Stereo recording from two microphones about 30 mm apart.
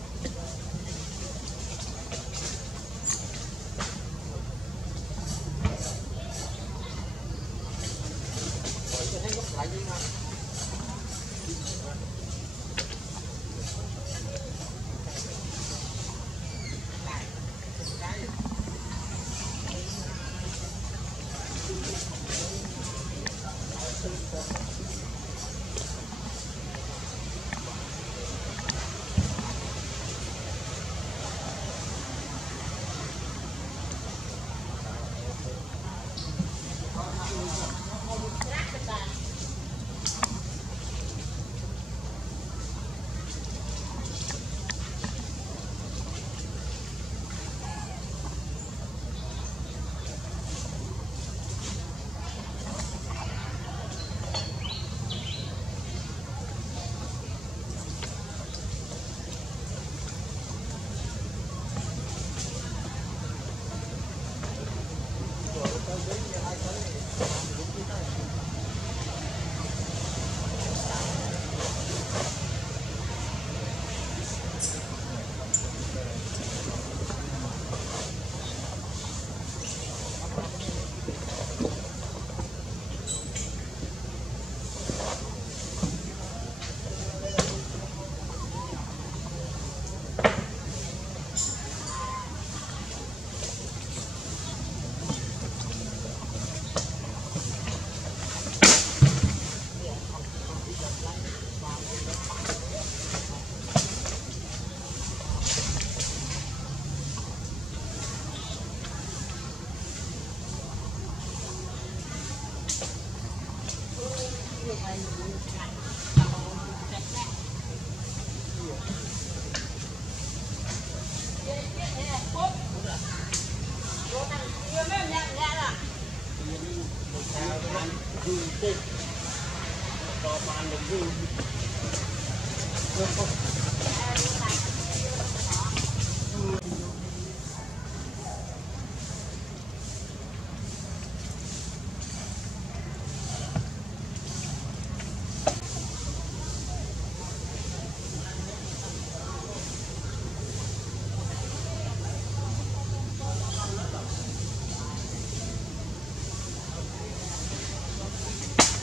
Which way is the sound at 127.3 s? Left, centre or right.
Centre.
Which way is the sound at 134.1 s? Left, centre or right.
Centre.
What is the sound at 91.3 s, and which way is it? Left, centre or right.
Music, centre.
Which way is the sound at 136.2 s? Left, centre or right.
Centre.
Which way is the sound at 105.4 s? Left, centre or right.
Centre.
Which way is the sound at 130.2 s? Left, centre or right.
Centre.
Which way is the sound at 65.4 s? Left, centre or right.
Centre.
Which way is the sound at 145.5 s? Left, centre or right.
Left.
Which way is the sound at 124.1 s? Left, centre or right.
Centre.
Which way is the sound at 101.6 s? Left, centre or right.
Centre.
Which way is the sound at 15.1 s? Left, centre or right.
Centre.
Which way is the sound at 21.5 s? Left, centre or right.
Centre.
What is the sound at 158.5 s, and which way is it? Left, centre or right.
Music, centre.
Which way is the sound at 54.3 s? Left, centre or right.
Centre.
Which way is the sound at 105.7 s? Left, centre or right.
Centre.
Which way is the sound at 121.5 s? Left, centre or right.
Centre.